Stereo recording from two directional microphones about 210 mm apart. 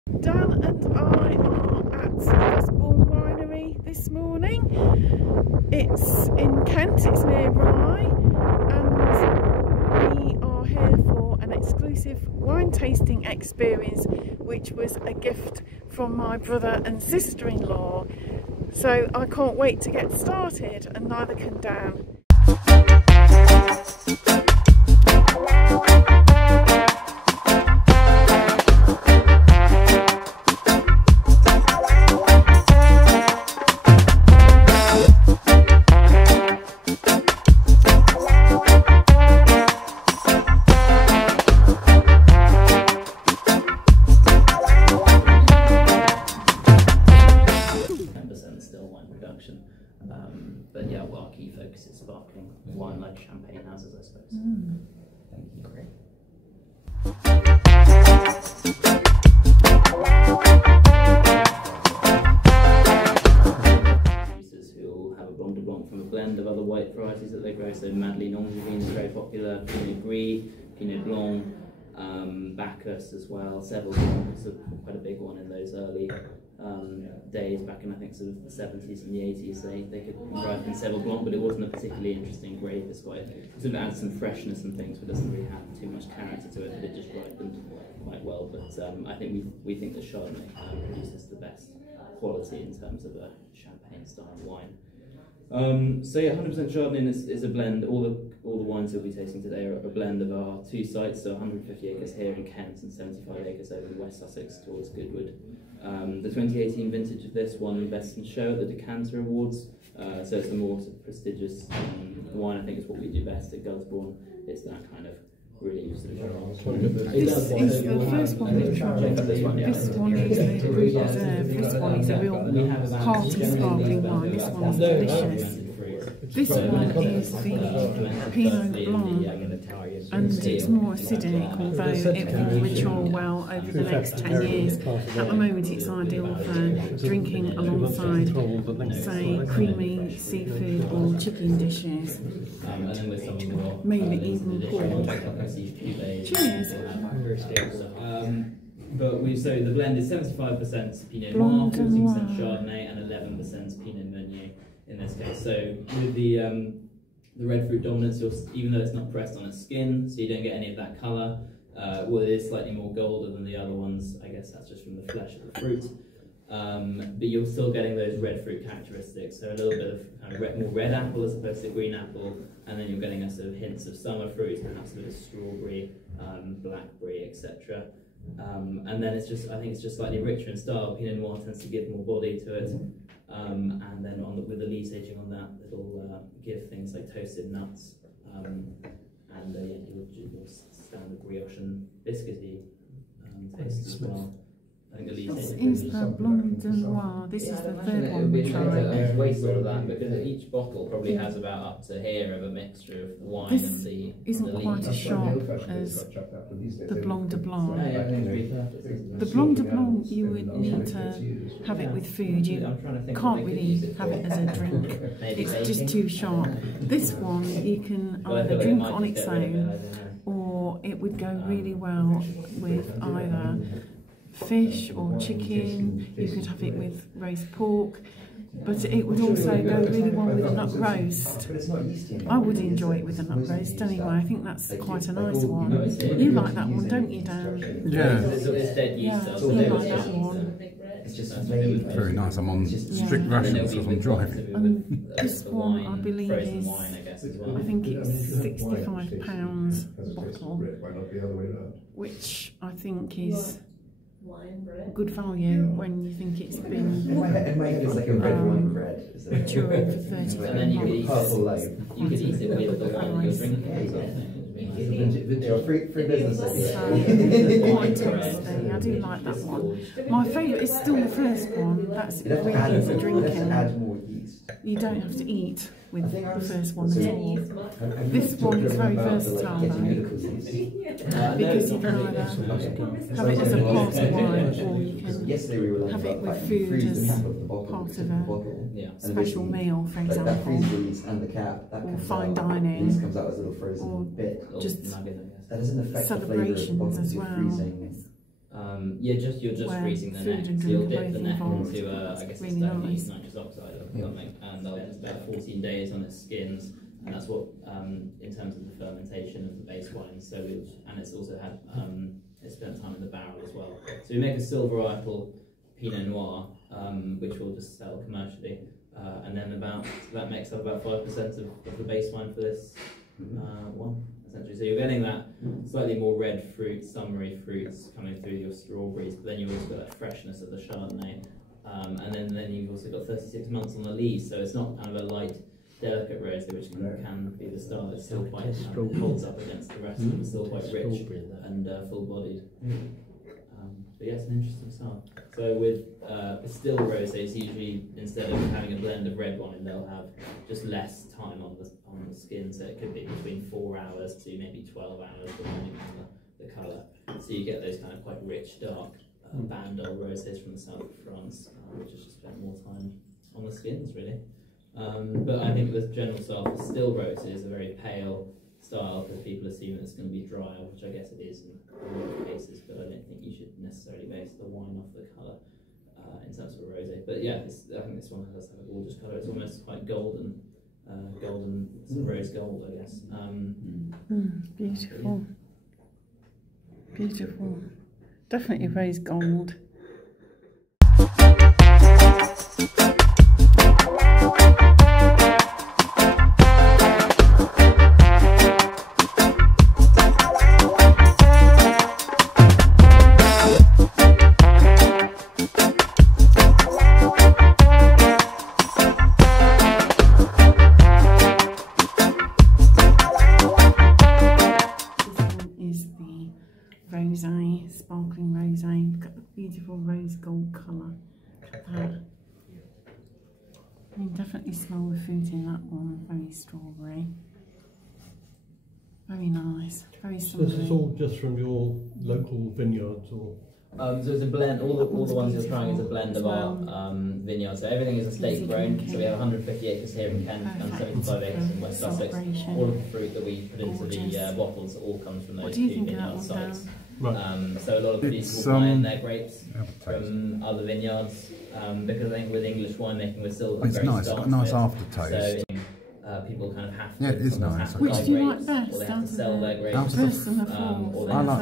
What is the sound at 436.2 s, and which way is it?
Speech, 10° left (ahead or behind).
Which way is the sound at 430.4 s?
35° right (ahead or behind).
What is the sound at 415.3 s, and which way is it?
Music, centre (ahead or behind).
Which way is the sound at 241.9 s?
15° left (ahead or behind).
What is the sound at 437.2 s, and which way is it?
Speech, 25° left (ahead or behind).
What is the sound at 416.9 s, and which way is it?
Speech, centre (ahead or behind).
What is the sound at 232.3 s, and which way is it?
A woman's voice, 10° left (ahead or behind).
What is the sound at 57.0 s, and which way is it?
Music, centre (ahead or behind).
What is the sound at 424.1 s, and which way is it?
Speech, 5° right (ahead or behind).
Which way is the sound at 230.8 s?
10° left (ahead or behind).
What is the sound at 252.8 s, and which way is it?
Speech, centre (ahead or behind).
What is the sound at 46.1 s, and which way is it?
Music, centre (ahead or behind).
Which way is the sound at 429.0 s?
15° left (ahead or behind).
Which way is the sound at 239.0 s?
30° right (ahead or behind).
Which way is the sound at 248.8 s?
Centre (ahead or behind).